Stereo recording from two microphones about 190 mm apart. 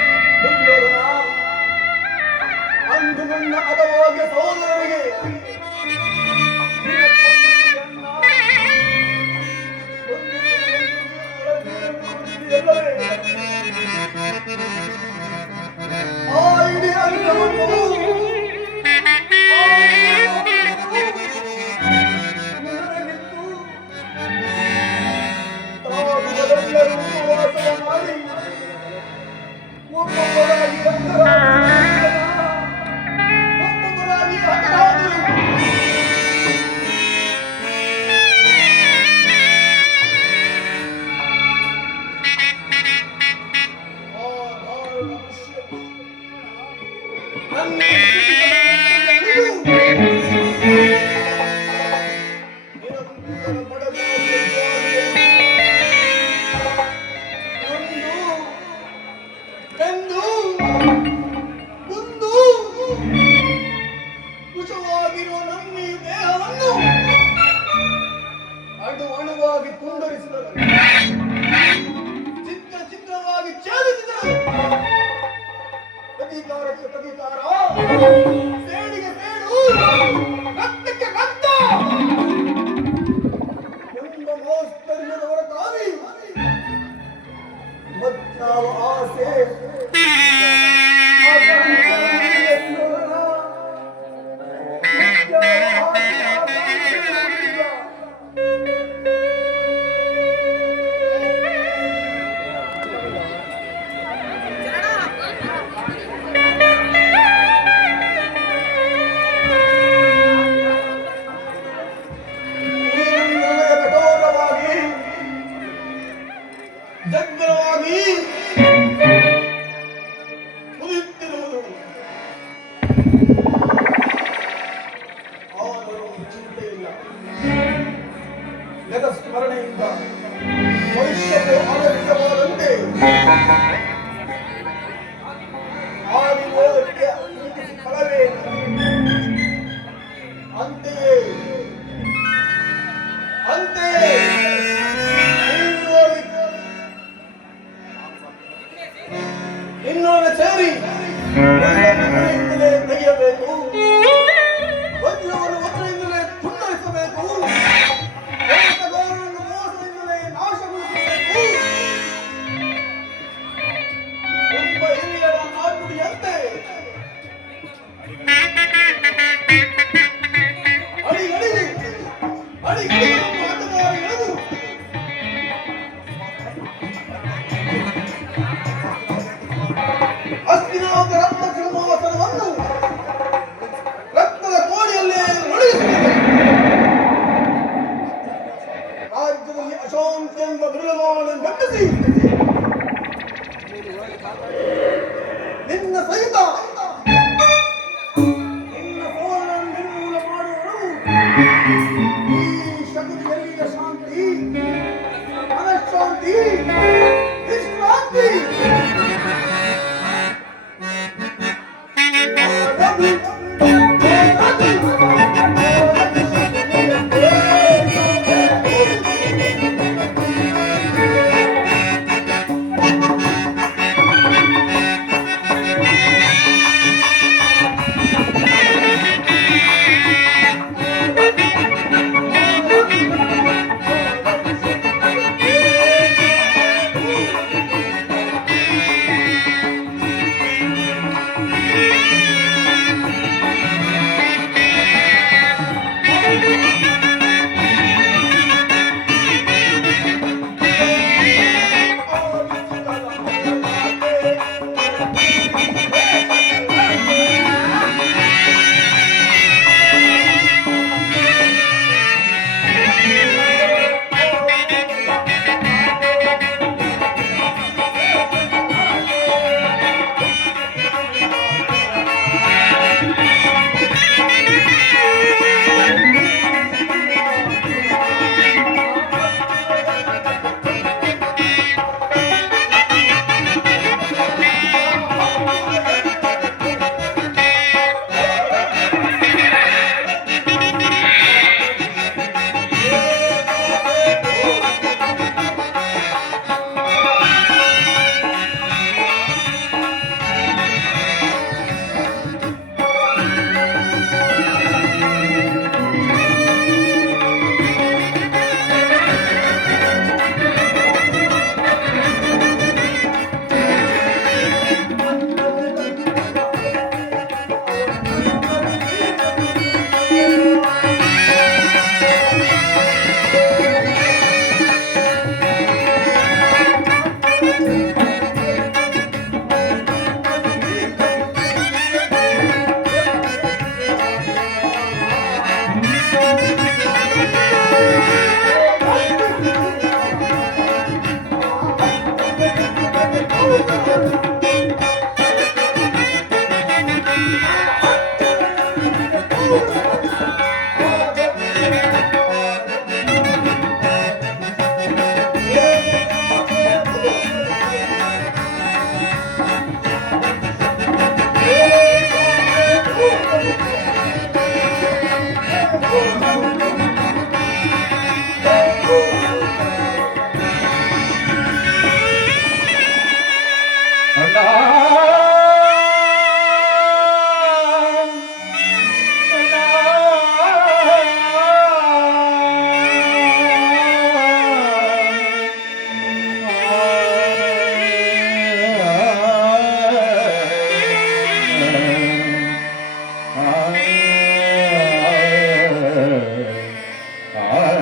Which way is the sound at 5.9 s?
70° right (ahead or behind).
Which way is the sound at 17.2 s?
90° right.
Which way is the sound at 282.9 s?
75° right (ahead or behind).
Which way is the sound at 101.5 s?
75° right (ahead or behind).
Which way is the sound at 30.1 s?
90° right.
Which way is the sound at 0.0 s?
75° right (ahead or behind).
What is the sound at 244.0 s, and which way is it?
Music, 70° right (ahead or behind).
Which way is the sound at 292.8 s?
70° right (ahead or behind).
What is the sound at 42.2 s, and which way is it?
Music, 85° right.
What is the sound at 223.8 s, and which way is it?
Music, 80° right.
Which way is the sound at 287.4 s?
70° right (ahead or behind).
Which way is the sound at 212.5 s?
35° right (ahead or behind).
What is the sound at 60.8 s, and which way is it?
Music, 80° right.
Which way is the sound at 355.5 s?
40° right (ahead or behind).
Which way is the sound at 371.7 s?
85° right.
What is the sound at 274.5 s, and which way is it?
Music, 85° right.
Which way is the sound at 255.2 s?
70° right (ahead or behind).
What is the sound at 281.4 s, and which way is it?
Tabla, 75° right (ahead or behind).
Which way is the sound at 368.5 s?
60° right (ahead or behind).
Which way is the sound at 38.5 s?
85° right.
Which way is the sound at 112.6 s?
85° right.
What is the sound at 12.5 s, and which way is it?
Accordion, 75° right (ahead or behind).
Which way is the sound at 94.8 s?
75° right (ahead or behind).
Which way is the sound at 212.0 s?
65° right (ahead or behind).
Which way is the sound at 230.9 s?
65° right (ahead or behind).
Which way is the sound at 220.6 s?
50° right (ahead or behind).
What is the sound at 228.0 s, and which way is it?
Music, 65° right (ahead or behind).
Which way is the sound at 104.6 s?
75° right (ahead or behind).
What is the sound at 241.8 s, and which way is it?
Music, 80° right.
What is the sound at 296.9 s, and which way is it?
Music, 70° right (ahead or behind).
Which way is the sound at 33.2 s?
90° right.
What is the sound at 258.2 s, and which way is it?
Music, 70° right (ahead or behind).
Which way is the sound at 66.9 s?
75° right (ahead or behind).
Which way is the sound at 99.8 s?
65° right (ahead or behind).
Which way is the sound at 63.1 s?
80° right.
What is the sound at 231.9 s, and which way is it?
Music, 75° right (ahead or behind).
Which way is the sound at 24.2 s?
80° right.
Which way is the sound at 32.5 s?
30° right (ahead or behind).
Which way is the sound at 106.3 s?
80° right.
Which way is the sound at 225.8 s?
75° right (ahead or behind).